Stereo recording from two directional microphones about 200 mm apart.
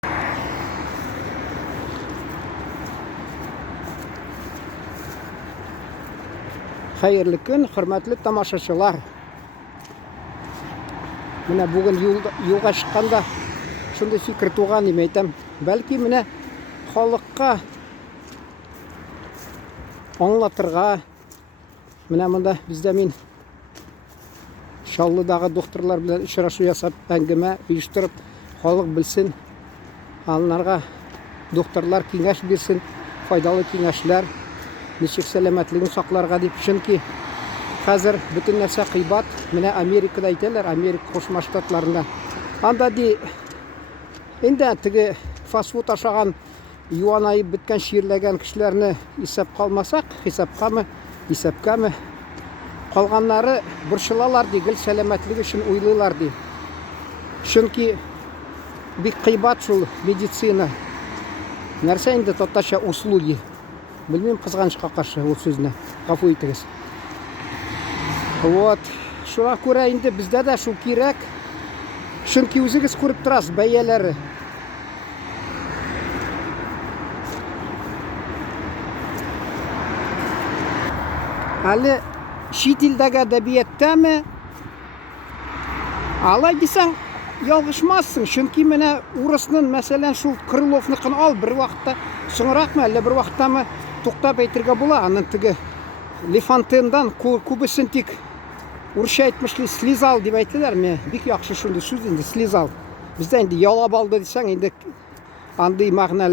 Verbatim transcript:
Hayırlı gün, hürmetli tamaşaçılar. Mine bugün yolga çıkkanda şunday fikir tuğan diyeyim aytam. Belki mine halkka anlatırga, mine mında bizde min Şallıdagı doktorlar bilen uçraşуу yasap, ängime uyuşturup, halk bilsin, anlarga doktorlar kengeş bersin, faydalı kengeşler, nechik selamatligini saklarga dep. Chunki hazır bütün narsa kıybat. Mine Amerika'da aytırlar, Amerika Koşma Ştatlarında. Anda di, indi tigi fast food aşagan, yuanayıp bitken şiirlegen kişilerini hesap kalmasak, hesapka mı, hesapka mı? Kalganları burşulalar değil, selamatlik için uylular değil. Çünkü bir kıybat şul medicina. Nerse indi totaşa uslugi. Bilmem kızgançka karşı o sözüne. Kafu etiniz. Вот. Şuna göre indi bizde de şu kirek. Çünkü özünüz görüp turasız beyeleri. Ali şit ildagi edebiyatda mı? Alay desen yalgışmazsın. Çünkü mene Urus'nın mesela şu Krılov'nıkını al bir vakitte. Sonrak mı? Ali bir vakitte mı? Toktap aytırga bula. Anın tigi Lefantindan kubüsün tik Uruşa etmişli slizal deyip ayttılar mı? Bir yakşı şunday söz indi slizal. Bizde indi yalab aldı desen indi andıy mağnalı.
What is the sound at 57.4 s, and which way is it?
Speech, 25° left (ahead or behind).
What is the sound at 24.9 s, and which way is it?
Speech, 25° left (ahead or behind).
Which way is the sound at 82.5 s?
35° left (ahead or behind).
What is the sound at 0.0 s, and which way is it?
Vehicle, 30° right (ahead or behind).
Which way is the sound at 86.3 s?
30° left (ahead or behind).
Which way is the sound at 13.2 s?
40° right (ahead or behind).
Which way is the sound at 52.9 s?
25° left (ahead or behind).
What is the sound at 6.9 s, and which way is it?
Speech, 25° left (ahead or behind).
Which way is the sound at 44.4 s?
25° left (ahead or behind).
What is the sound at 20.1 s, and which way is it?
Speech, 25° left (ahead or behind).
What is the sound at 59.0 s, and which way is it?
Speech, 25° left (ahead or behind).